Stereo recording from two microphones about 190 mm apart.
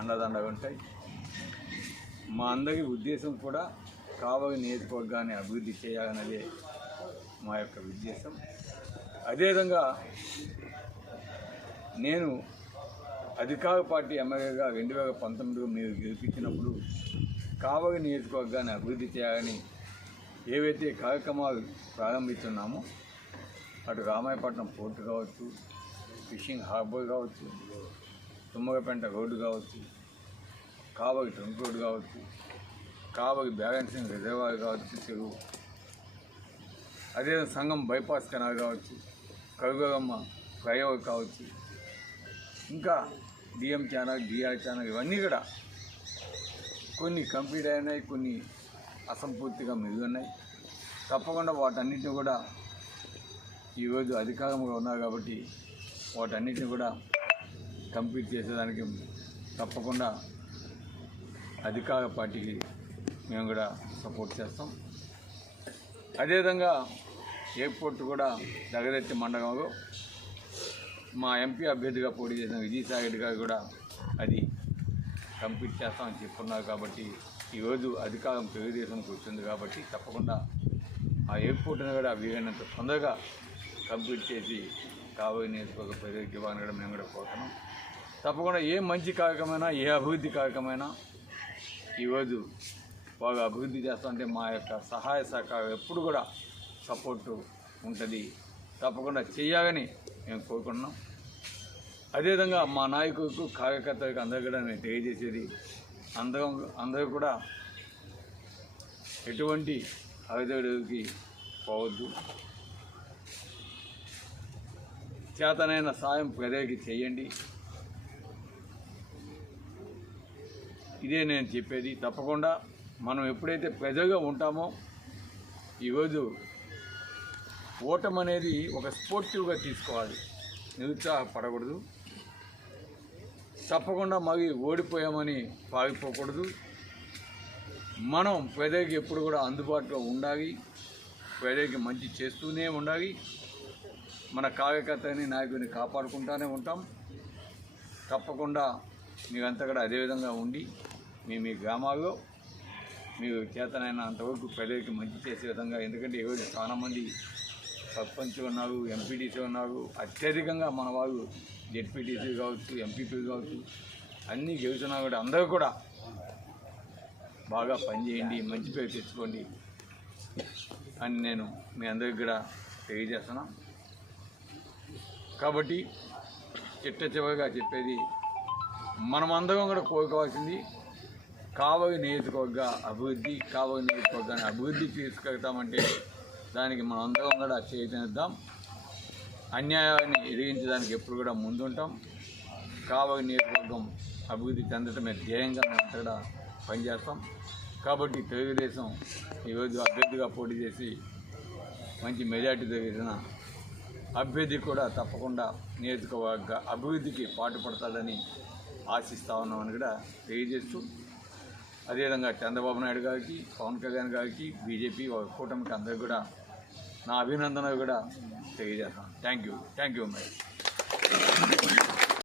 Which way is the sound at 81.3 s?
5° right (ahead or behind).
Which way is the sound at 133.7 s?
5° right (ahead or behind).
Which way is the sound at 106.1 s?
10° right (ahead or behind).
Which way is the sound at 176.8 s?
5° right (ahead or behind).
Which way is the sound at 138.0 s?
Centre (ahead or behind).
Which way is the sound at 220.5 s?
50° left (ahead or behind).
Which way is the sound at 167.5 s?
5° right (ahead or behind).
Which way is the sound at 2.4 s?
15° right (ahead or behind).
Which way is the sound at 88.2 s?
5° right (ahead or behind).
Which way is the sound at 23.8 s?
15° right (ahead or behind).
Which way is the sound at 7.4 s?
10° right (ahead or behind).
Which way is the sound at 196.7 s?
10° right (ahead or behind).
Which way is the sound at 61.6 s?
10° right (ahead or behind).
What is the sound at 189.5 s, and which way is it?
Speech, 5° right (ahead or behind).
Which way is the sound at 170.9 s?
5° right (ahead or behind).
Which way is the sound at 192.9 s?
10° right (ahead or behind).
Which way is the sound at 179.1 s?
5° right (ahead or behind).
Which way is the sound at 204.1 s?
5° right (ahead or behind).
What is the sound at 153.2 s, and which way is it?
A man's voice, 5° right (ahead or behind).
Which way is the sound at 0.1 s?
15° right (ahead or behind).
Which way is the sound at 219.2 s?
10° right (ahead or behind).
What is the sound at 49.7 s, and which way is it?
Speech, 15° right (ahead or behind).